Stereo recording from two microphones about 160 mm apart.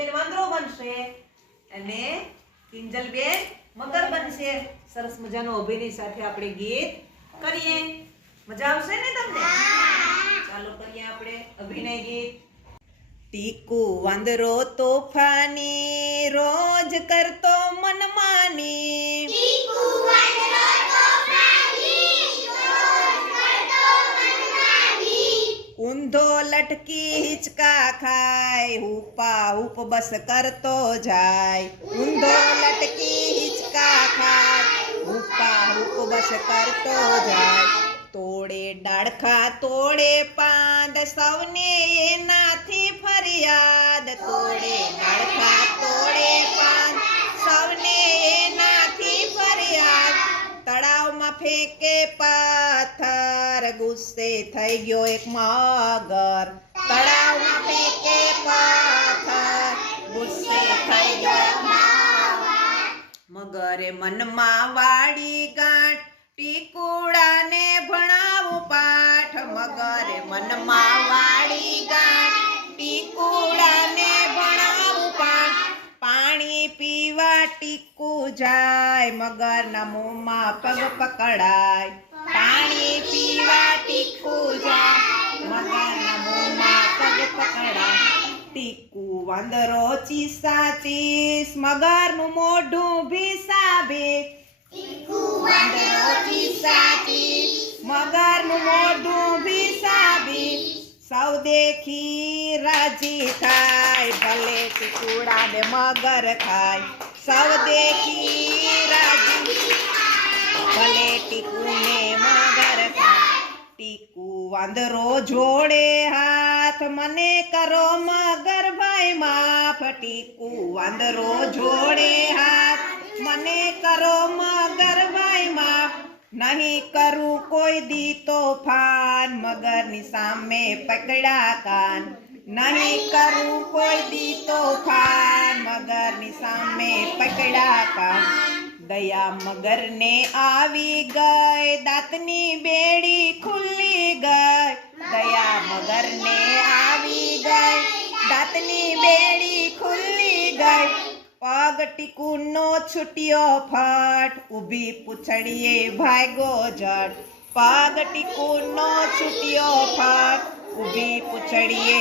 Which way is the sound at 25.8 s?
55° left (ahead or behind).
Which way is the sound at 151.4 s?
55° left (ahead or behind).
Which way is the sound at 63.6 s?
25° left (ahead or behind).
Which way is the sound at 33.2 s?
55° left (ahead or behind).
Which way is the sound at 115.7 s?
55° left (ahead or behind).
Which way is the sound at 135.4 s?
55° left (ahead or behind).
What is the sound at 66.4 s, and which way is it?
Female singing, 25° left (ahead or behind).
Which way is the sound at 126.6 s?
55° left (ahead or behind).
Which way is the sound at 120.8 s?
55° left (ahead or behind).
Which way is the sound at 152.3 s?
55° left (ahead or behind).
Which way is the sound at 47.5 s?
50° left (ahead or behind).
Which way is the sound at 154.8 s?
50° left (ahead or behind).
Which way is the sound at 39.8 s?
45° left (ahead or behind).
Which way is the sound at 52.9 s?
60° left (ahead or behind).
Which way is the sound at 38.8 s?
45° left (ahead or behind).